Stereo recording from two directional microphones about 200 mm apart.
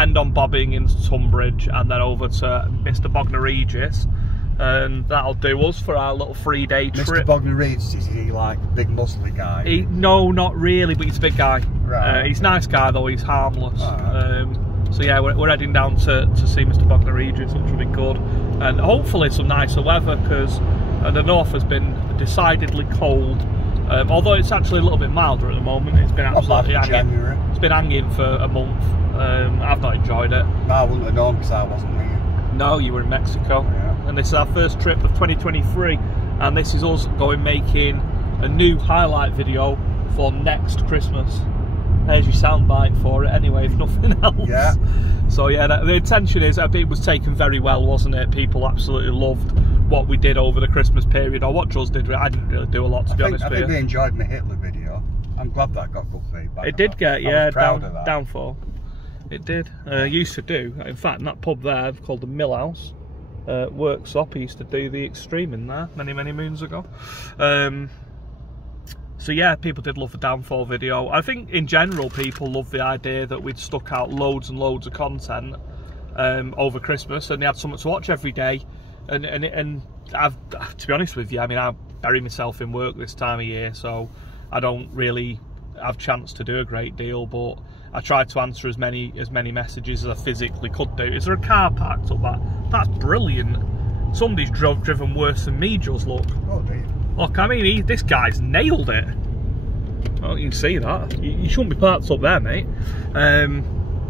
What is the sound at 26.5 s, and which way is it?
Speech, 30° left (ahead or behind).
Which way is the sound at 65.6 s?
15° left (ahead or behind).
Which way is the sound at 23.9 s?
25° left (ahead or behind).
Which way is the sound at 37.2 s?
25° left (ahead or behind).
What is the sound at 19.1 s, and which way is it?
Speech, 30° left (ahead or behind).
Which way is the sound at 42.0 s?
25° left (ahead or behind).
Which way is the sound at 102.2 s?
10° left (ahead or behind).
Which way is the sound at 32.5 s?
20° left (ahead or behind).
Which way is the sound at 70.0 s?
20° left (ahead or behind).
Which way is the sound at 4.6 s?
20° left (ahead or behind).